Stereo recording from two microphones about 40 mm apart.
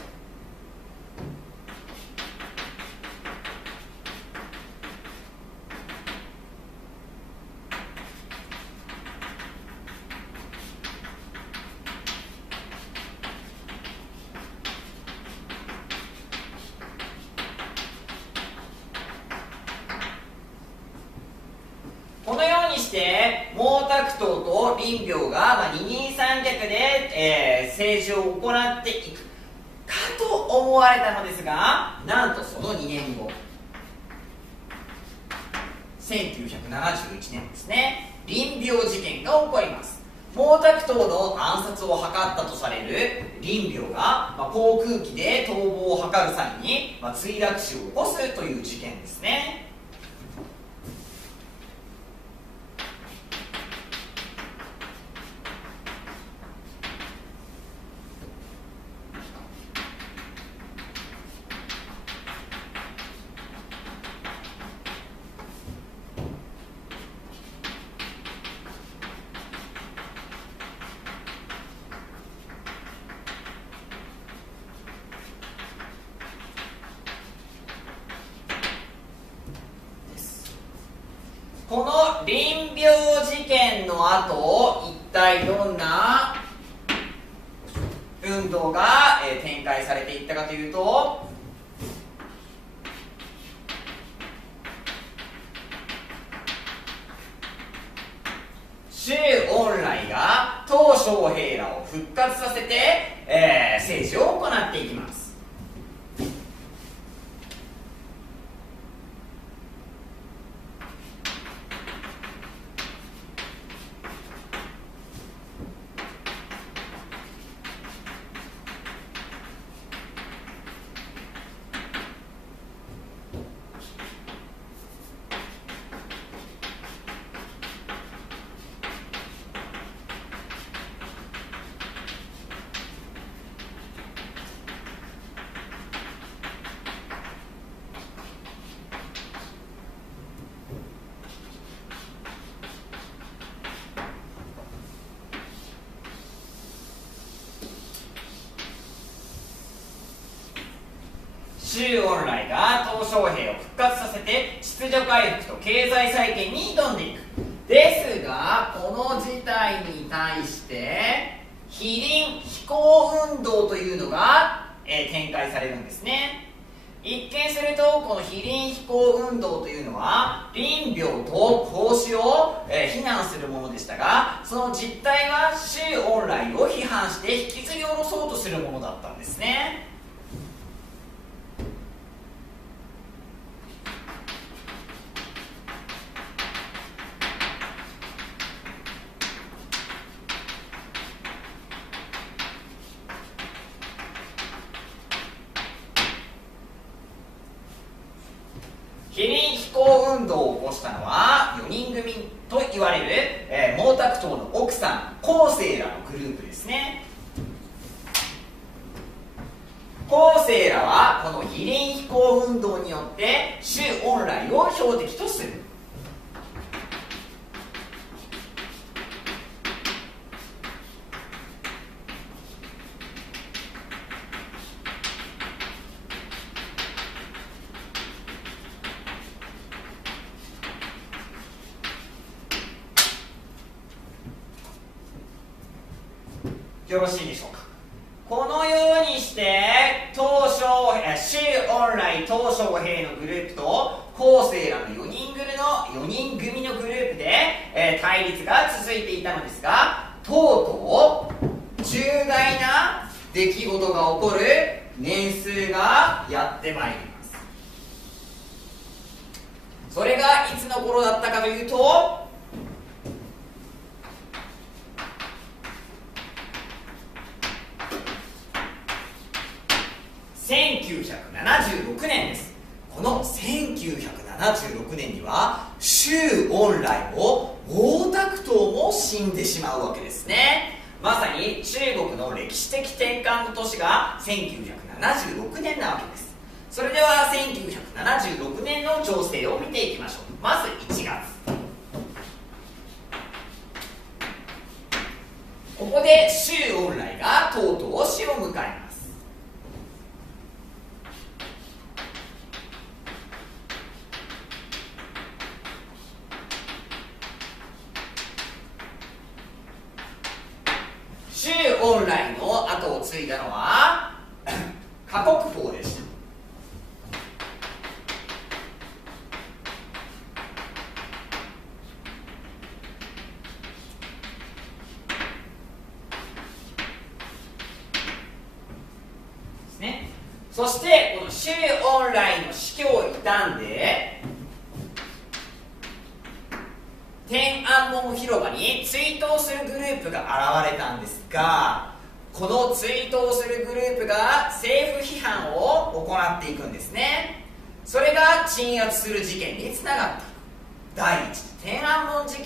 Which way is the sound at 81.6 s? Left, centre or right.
Centre.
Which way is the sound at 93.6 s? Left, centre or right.
Centre.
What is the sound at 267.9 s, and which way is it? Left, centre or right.
Door, centre.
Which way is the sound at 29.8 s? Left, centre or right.
Centre.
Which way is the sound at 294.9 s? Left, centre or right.
Left.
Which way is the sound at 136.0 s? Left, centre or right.
Centre.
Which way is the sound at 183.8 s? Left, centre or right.
Centre.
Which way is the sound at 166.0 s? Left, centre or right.
Centre.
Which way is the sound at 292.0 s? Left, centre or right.
Centre.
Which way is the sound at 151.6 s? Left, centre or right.
Centre.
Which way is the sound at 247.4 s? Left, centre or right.
Centre.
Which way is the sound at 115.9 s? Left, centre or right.
Centre.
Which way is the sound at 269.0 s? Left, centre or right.
Centre.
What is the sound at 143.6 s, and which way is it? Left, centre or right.
Cupboard open or close, centre.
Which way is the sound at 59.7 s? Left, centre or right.
Centre.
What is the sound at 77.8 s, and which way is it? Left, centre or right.
Door, centre.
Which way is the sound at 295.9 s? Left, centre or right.
Centre.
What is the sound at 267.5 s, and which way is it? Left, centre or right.
Sliding door, centre.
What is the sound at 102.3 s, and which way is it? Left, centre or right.
A woman's voice, centre.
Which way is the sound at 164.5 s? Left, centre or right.
Centre.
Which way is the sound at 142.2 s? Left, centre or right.
Centre.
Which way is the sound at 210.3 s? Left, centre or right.
Centre.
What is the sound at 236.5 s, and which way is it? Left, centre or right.
Drawer open or close, centre.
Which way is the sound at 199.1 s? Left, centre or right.
Centre.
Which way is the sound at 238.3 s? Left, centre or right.
Centre.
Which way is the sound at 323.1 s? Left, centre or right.
Centre.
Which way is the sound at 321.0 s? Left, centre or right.
Centre.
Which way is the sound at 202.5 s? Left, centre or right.
Centre.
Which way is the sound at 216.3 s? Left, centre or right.
Centre.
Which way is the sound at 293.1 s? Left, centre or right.
Centre.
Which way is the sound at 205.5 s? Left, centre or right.
Centre.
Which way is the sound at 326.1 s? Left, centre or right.
Centre.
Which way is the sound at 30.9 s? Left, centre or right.
Centre.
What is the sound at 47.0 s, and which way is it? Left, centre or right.
A man's voice, centre.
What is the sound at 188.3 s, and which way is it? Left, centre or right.
Tap, centre.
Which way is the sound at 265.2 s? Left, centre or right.
Centre.